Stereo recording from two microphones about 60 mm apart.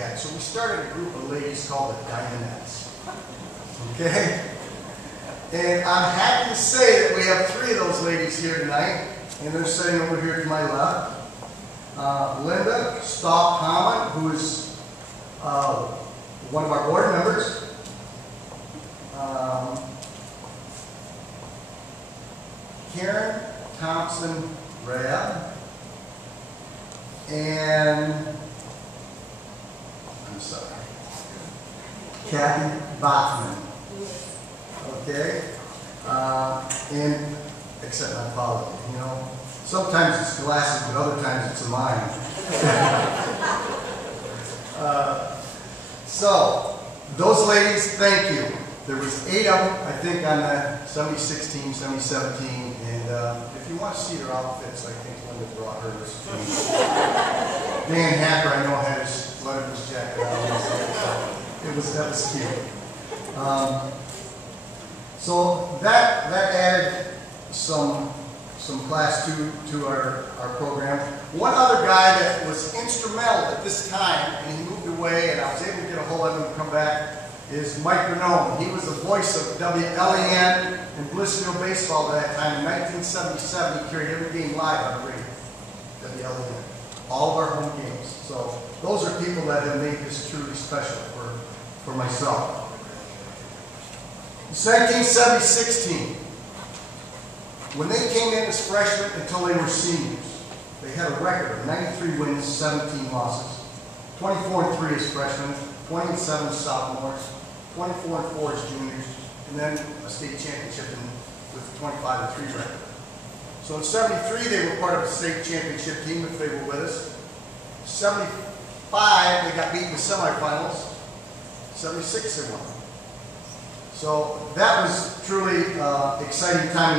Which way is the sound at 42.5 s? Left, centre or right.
Right.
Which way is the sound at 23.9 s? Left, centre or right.
Right.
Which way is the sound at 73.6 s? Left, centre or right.
Centre.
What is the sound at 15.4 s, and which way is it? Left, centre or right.
A man's voice, centre.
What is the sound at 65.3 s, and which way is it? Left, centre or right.
A man's voice, centre.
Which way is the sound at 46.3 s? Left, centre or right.
Centre.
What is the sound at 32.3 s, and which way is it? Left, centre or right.
A man's voice, centre.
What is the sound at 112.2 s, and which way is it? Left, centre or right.
Speech, centre.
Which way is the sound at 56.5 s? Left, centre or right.
Right.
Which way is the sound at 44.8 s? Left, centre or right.
Centre.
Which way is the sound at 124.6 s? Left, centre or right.
Right.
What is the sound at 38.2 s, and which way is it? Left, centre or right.
A man's voice, centre.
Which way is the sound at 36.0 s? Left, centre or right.
Right.